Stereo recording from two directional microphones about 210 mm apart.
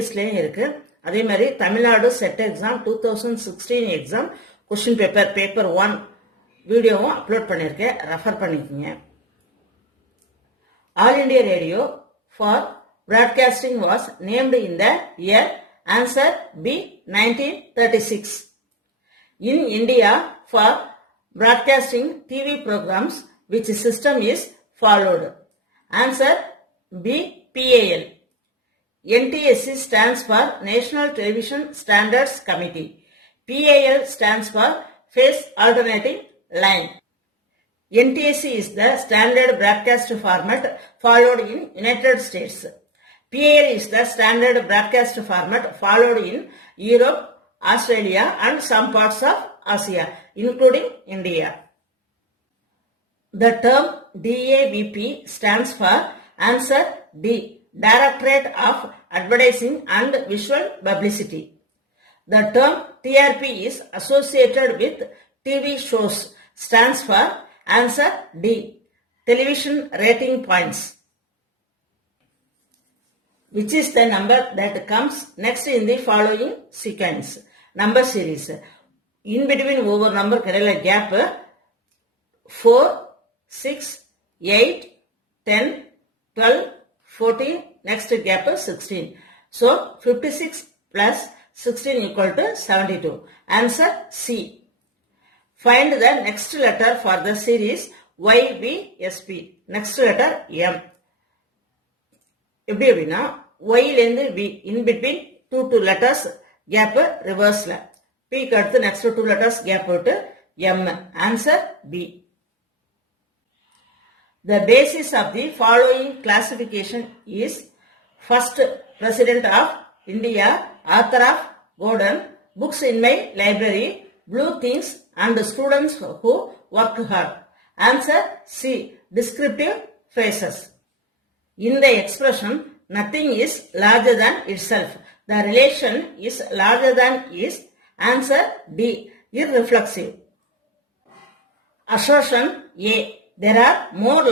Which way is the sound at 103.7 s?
50° right (ahead or behind).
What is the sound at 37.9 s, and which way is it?
A woman's voice, 50° right (ahead or behind).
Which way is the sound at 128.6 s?
50° right (ahead or behind).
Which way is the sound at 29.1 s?
50° right (ahead or behind).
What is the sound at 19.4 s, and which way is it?
Speech, 50° right (ahead or behind).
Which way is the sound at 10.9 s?
55° right (ahead or behind).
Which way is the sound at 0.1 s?
55° right (ahead or behind).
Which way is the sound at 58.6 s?
50° right (ahead or behind).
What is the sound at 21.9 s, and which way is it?
A woman's voice, 45° right (ahead or behind).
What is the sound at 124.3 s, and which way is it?
Speech, 50° right (ahead or behind).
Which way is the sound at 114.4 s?
50° right (ahead or behind).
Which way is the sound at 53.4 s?
50° right (ahead or behind).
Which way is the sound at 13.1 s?
50° right (ahead or behind).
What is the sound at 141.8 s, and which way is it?
Speech, 50° right (ahead or behind).